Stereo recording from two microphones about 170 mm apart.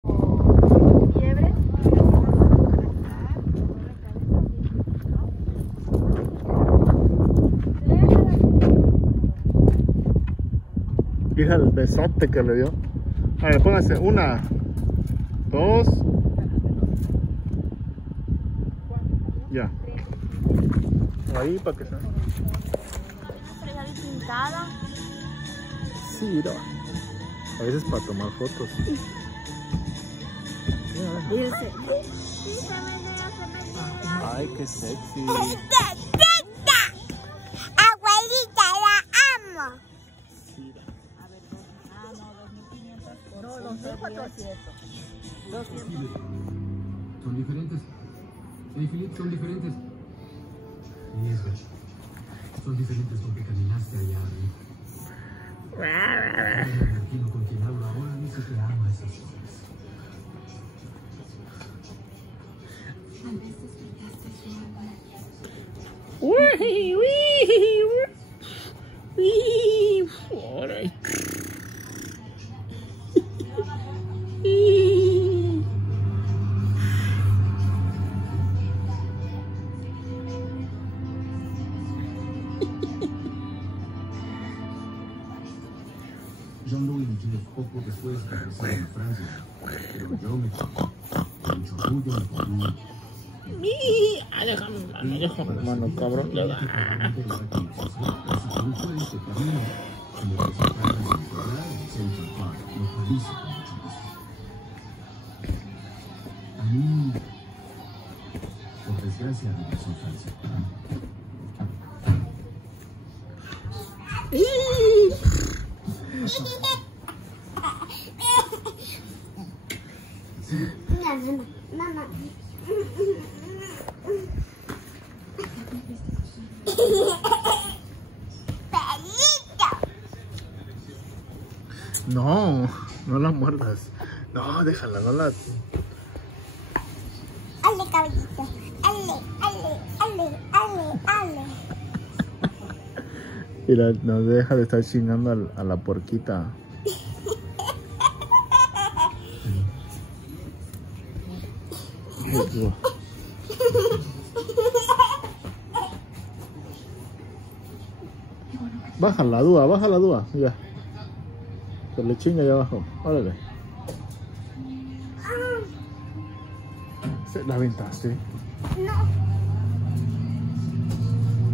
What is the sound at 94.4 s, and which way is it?
Speech, 40° left (ahead or behind).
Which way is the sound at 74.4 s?
35° left (ahead or behind).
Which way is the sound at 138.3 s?
40° left (ahead or behind).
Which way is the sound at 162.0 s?
40° left (ahead or behind).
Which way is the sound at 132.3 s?
Centre (ahead or behind).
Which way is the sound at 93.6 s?
Centre (ahead or behind).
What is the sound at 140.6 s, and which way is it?
Babbling, 20° left (ahead or behind).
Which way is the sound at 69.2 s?
35° left (ahead or behind).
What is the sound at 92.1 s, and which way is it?
Speech, 40° left (ahead or behind).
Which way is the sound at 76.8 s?
40° left (ahead or behind).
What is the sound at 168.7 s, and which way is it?
Speech, centre (ahead or behind).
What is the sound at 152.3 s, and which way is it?
Speech, centre (ahead or behind).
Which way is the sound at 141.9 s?
35° left (ahead or behind).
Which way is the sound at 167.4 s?
25° left (ahead or behind).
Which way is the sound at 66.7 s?
35° left (ahead or behind).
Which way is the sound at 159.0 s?
45° left (ahead or behind).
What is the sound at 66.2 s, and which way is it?
Speech, 35° left (ahead or behind).